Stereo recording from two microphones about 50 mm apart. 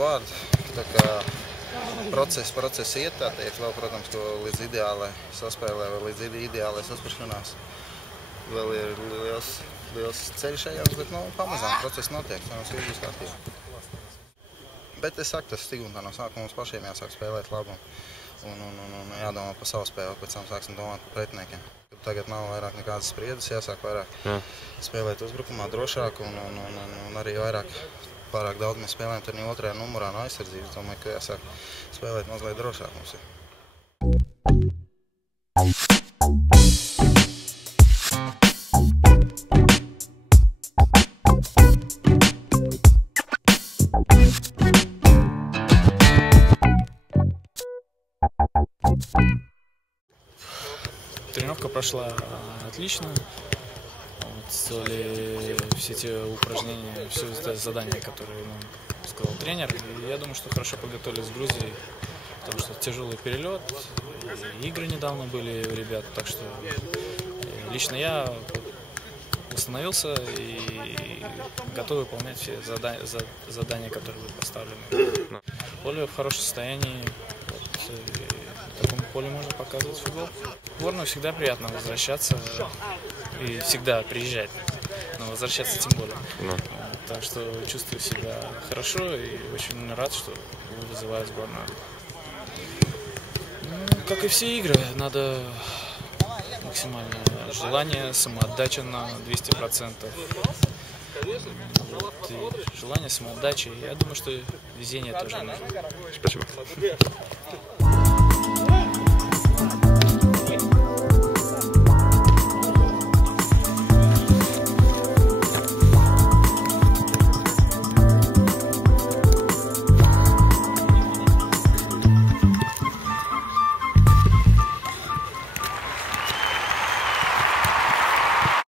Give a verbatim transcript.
Vārds, tā kā process, process iet, tā teikt, vēl, protams, ka līdz ideālai saspēlē, vai līdz ideālai sasprašanās vēl ir liels, liels ceļš ejams, bet, nu, pamazām process notiek, tā mums ir viss kārtībā. Bet es saku, tas Sigultā no sākuma mums pašiem jāsāk spēlēt labu un, un, un, un jādomā par savu spēli, pēc tam sāksim domāt par pretiniekiem. Tagad nav vairāk nekādas spriedzes, jāsāk vairāk Jā. spēlēt uzbrukumā drošāk un, un, un, un, un arī vairāk pārāk daudz mēs spēlējam tur otrajā numurā no aizsardzības. Domāju, ka jāsāk spēlēt mazliet drošāk mums ir. Тренировка прошла отлично. Сделали все те упражнения, все это задания, которые нам сказал тренер. И я думаю, что хорошо подготовились с Грузией, потому что тяжелый перелет, игры недавно были у ребят, так что лично я восстановился и готов выполнять все задания, задания которые были поставлены. Поле в хорошем состоянии. На таком поле можно показывать футбол. В сборную всегда приятно возвращаться и всегда приезжать, но возвращаться тем более. No. Так что чувствую себя хорошо и очень рад, что вызывают сборную. Ну, как и все игры, надо максимальное желание, самоотдача на двести процентов. Вот, и желание, самоотдача. Я думаю, что везение тоже нужно. Спасибо.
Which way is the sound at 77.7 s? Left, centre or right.
Left.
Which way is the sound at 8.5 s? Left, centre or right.
Centre.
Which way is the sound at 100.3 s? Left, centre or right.
Left.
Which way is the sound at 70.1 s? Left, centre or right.
Left.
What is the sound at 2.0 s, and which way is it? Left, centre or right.
Speech, centre.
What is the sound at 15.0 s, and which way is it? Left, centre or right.
Speech, centre.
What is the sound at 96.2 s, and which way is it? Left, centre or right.
Basketball bounce, centre.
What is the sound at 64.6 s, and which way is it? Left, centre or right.
Speech, centre.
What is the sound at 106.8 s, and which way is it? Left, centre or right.
Speech, right.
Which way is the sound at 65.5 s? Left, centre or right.
Left.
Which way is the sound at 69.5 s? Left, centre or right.
Centre.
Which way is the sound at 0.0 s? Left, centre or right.
Centre.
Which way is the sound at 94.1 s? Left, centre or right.
Centre.